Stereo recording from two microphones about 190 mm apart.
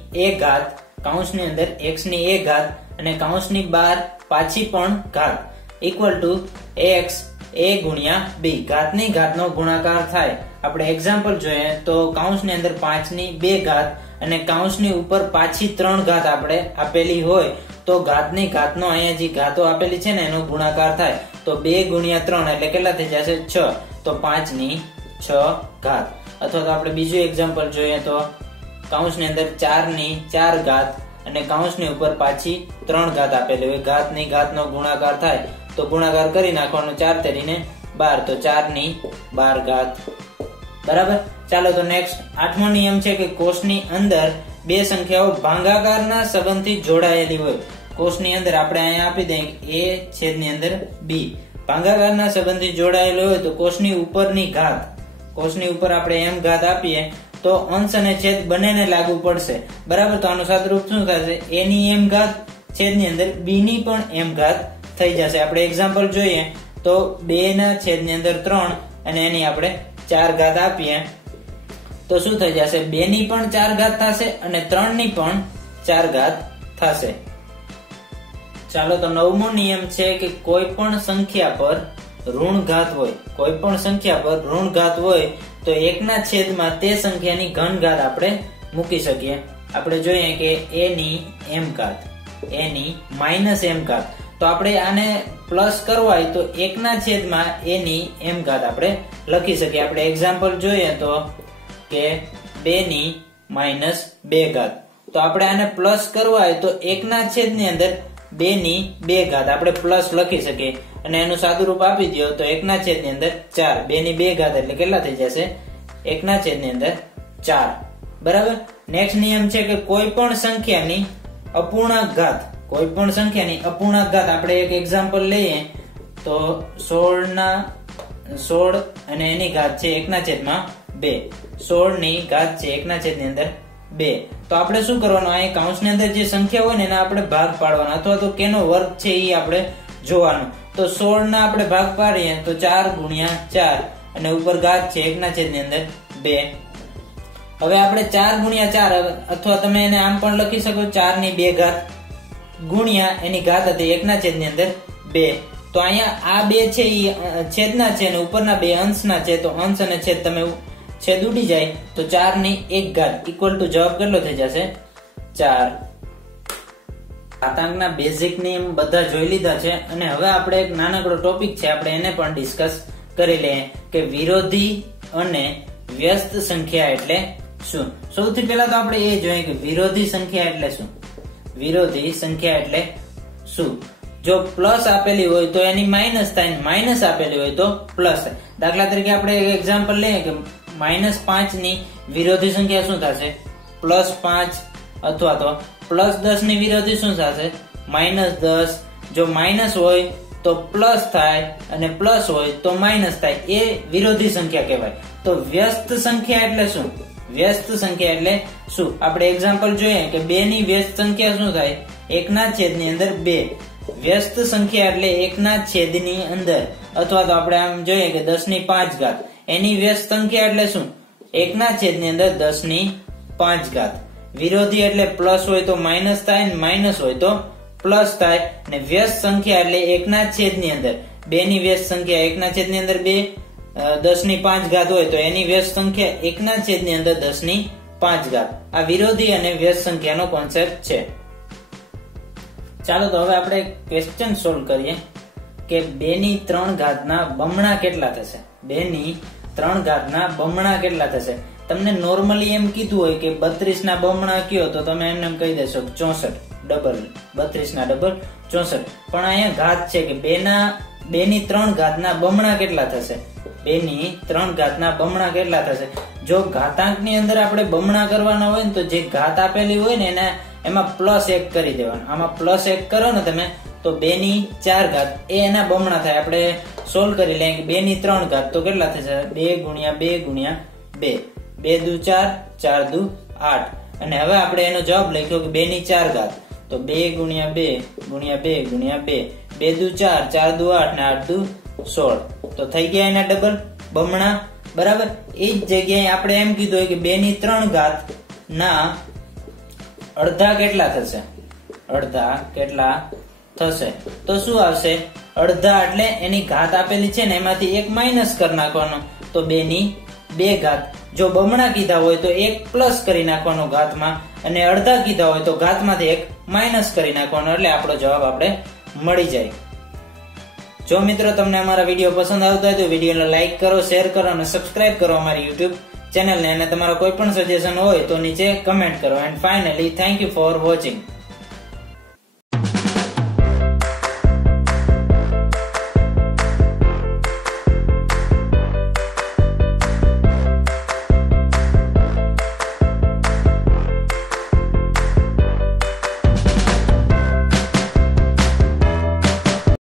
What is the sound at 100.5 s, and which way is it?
Speech, 35° right (ahead or behind).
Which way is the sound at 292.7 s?
35° right (ahead or behind).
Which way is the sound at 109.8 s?
35° right (ahead or behind).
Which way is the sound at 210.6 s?
35° right (ahead or behind).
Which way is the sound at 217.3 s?
30° right (ahead or behind).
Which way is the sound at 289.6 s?
35° right (ahead or behind).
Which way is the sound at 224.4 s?
35° right (ahead or behind).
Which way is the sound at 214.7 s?
35° right (ahead or behind).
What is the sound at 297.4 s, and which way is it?
Speech, 35° right (ahead or behind).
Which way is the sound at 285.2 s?
Centre (ahead or behind).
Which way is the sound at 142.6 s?
35° right (ahead or behind).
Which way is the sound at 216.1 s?
Centre (ahead or behind).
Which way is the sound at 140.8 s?
35° right (ahead or behind).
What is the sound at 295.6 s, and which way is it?
Speech, 30° right (ahead or behind).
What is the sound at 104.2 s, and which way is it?
Speech, 35° right (ahead or behind).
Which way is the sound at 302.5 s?
35° right (ahead or behind).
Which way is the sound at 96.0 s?
Centre (ahead or behind).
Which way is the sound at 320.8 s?
40° right (ahead or behind).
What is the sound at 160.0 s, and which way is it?
A woman's voice, 35° right (ahead or behind).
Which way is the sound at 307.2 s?
35° right (ahead or behind).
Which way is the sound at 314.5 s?
35° right (ahead or behind).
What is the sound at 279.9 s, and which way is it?
Speech, 35° right (ahead or behind).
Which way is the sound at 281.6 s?
35° right (ahead or behind).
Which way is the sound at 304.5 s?
35° right (ahead or behind).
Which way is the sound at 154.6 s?
40° right (ahead or behind).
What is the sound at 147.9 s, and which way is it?
A woman's voice, 35° right (ahead or behind).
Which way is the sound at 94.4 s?
35° right (ahead or behind).